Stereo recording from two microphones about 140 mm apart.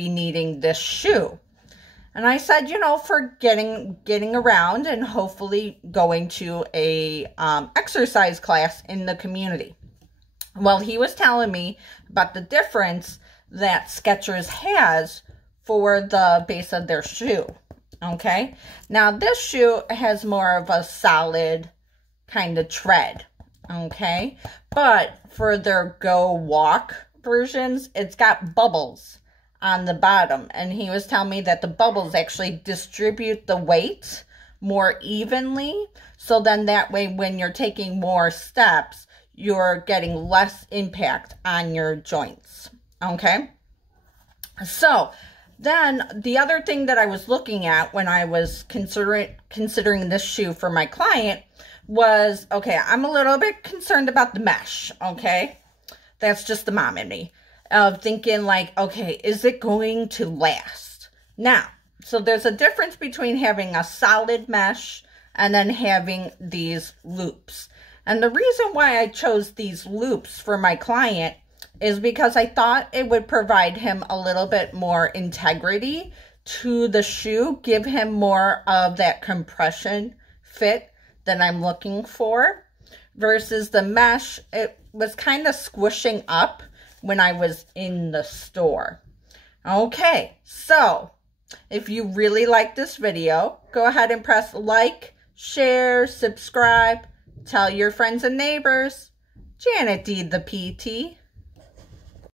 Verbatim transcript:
be needing this shoe. And I said, you know, for getting getting around and hopefully going to a um, exercise class in the community. Well, he was telling me about the difference that Skechers has for the base of their shoe. Okay, now this shoe has more of a solid kind of tread. Okay, but for their Go Walk versions, it's got bubbles on the bottom, and he was telling me that the bubbles actually distribute the weight more evenly, so then that way when you're taking more steps, you're getting less impact on your joints. Okay, so then the other thing that I was looking at when I was considering considering this shoe for my client was, okay, I'm a little bit concerned about the mesh. Okay, that's just the mom in me, of thinking like, okay, is it going to last? Now, so there's a difference between having a solid mesh and then having these loops. And the reason why I chose these loops for my client is because I thought it would provide him a little bit more integrity to the shoe, give him more of that compression fit that I'm looking for, versus the mesh. It was kind of squishing up when I was in the store. Okay, so if you really like this video, go ahead and press like, share, subscribe, tell your friends and neighbors. Janet D, the P T.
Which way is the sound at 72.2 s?
25° left (ahead or behind).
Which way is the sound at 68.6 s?
Centre (ahead or behind).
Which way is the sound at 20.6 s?
5° right (ahead or behind).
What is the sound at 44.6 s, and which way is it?
Speech, centre (ahead or behind).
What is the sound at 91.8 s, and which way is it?
Speech, centre (ahead or behind).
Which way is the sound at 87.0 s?
Centre (ahead or behind).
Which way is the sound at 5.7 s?
5° right (ahead or behind).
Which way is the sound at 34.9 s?
25° left (ahead or behind).